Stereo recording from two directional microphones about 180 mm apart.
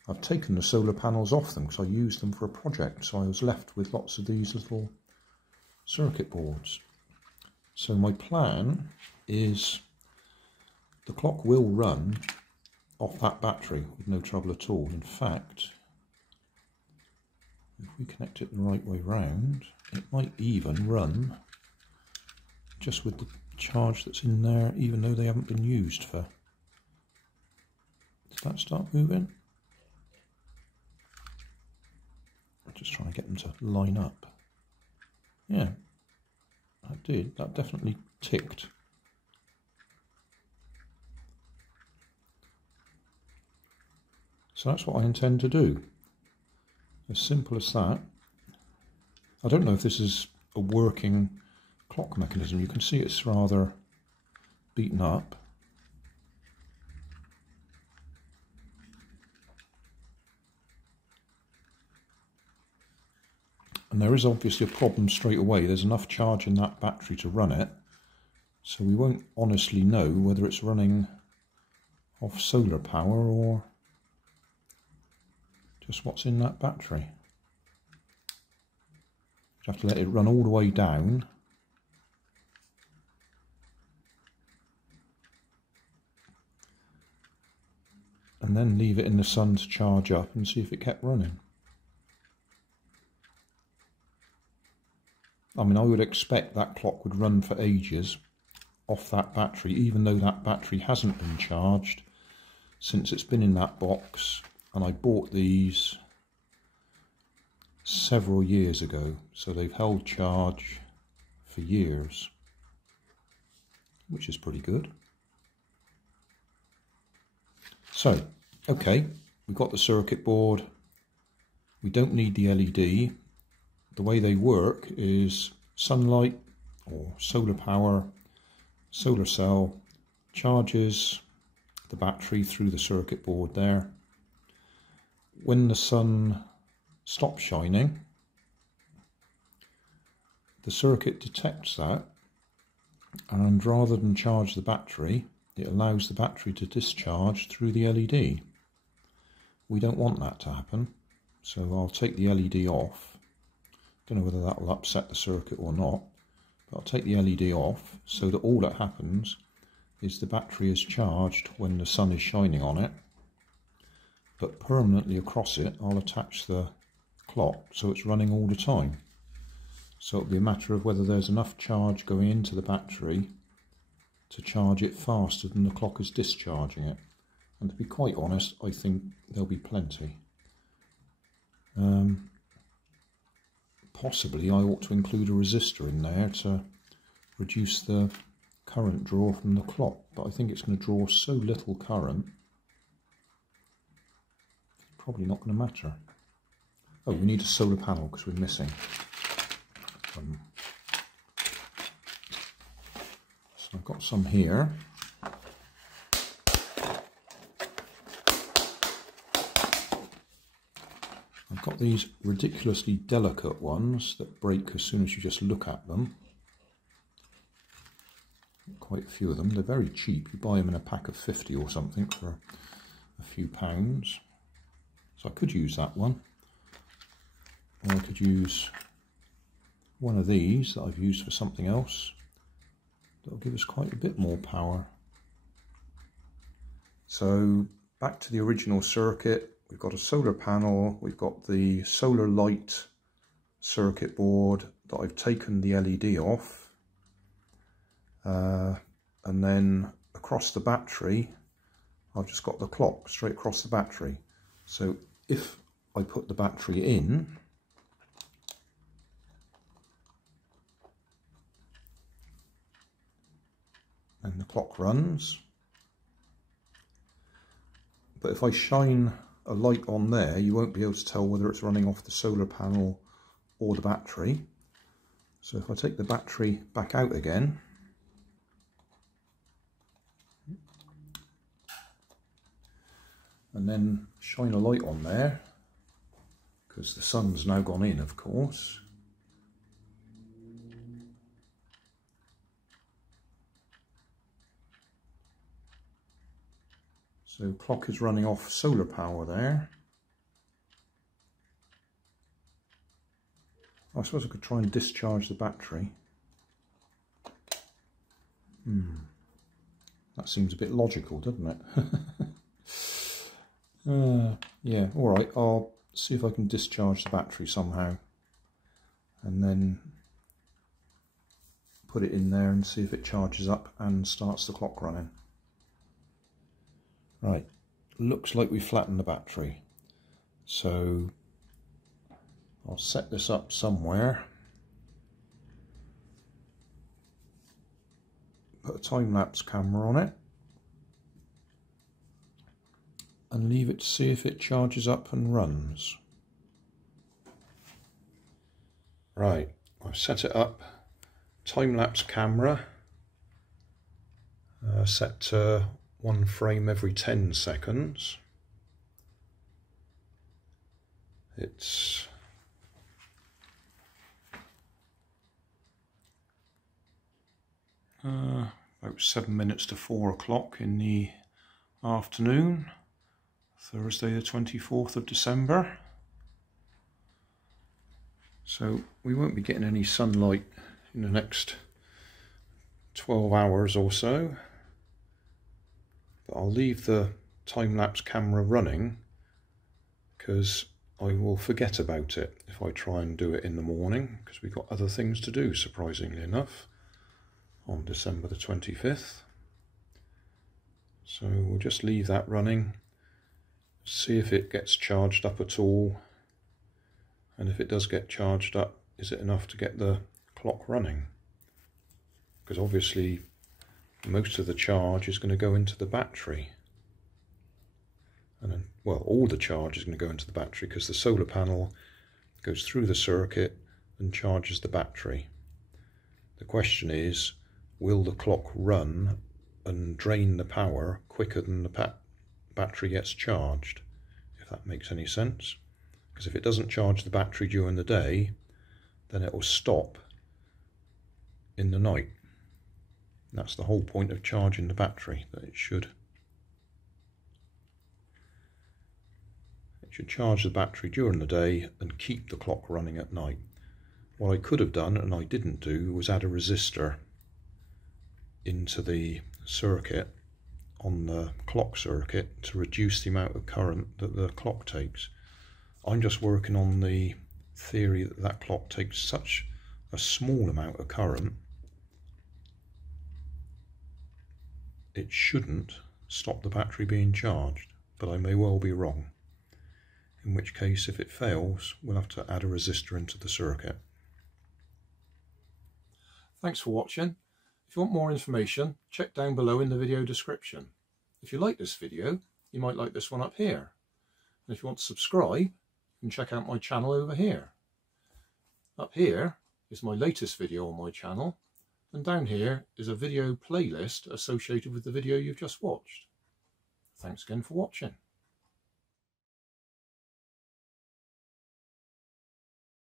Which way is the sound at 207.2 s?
Centre (ahead or behind).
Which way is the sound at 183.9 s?
30° left (ahead or behind).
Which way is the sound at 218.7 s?
25° left (ahead or behind).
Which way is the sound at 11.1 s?
35° left (ahead or behind).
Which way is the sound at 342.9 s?
30° left (ahead or behind).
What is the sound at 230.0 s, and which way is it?
Speech, 30° left (ahead or behind).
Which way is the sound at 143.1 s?
35° left (ahead or behind).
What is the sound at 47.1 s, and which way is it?
Speech, 35° left (ahead or behind).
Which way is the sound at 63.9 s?
35° left (ahead or behind).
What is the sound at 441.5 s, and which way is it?
Speech, centre (ahead or behind).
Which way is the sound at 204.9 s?
Centre (ahead or behind).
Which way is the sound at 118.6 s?
35° left (ahead or behind).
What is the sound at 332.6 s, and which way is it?
Speech, 25° left (ahead or behind).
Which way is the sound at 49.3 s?
35° left (ahead or behind).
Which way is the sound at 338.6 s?
20° left (ahead or behind).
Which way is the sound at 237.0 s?
15° left (ahead or behind).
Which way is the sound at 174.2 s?
30° left (ahead or behind).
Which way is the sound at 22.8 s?
35° left (ahead or behind).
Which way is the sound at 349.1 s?
Centre (ahead or behind).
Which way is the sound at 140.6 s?
35° left (ahead or behind).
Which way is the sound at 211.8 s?
30° left (ahead or behind).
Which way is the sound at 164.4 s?
35° left (ahead or behind).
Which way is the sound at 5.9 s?
25° left (ahead or behind).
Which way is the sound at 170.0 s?
35° left (ahead or behind).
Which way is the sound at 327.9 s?
40° left (ahead or behind).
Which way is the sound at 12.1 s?
5° right (ahead or behind).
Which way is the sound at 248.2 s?
15° left (ahead or behind).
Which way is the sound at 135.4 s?
35° left (ahead or behind).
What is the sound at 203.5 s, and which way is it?
Speech, 20° left (ahead or behind).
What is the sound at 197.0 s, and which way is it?
Speech, 25° left (ahead or behind).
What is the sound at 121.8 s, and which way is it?
Speech, 35° left (ahead or behind).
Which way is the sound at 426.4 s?
Centre (ahead or behind).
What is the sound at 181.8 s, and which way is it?
Speech, 30° left (ahead or behind).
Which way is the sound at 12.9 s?
35° left (ahead or behind).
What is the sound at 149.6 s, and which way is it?
Speech, 30° left (ahead or behind).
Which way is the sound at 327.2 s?
30° left (ahead or behind).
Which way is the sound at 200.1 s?
10° left (ahead or behind).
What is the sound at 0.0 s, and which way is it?
Speech, 20° left (ahead or behind).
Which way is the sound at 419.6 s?
Centre (ahead or behind).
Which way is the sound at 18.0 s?
35° left (ahead or behind).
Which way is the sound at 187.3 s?
30° left (ahead or behind).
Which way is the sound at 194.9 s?
30° left (ahead or behind).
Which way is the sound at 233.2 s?
30° left (ahead or behind).